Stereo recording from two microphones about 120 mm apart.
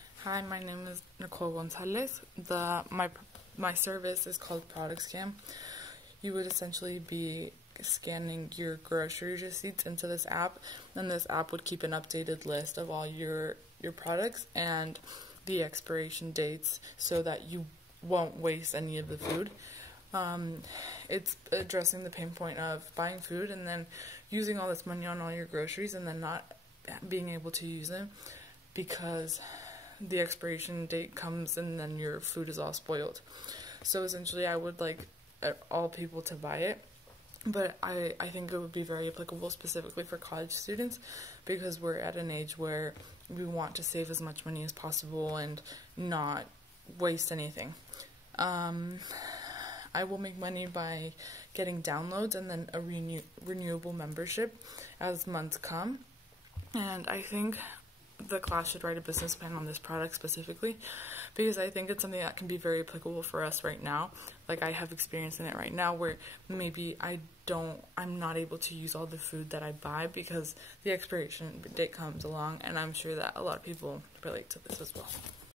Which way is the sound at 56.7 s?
25° right (ahead or behind).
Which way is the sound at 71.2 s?
30° right (ahead or behind).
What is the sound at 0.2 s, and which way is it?
Speech, 30° right (ahead or behind).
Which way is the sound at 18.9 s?
30° right (ahead or behind).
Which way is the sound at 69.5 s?
15° right (ahead or behind).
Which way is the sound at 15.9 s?
25° right (ahead or behind).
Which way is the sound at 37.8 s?
30° right (ahead or behind).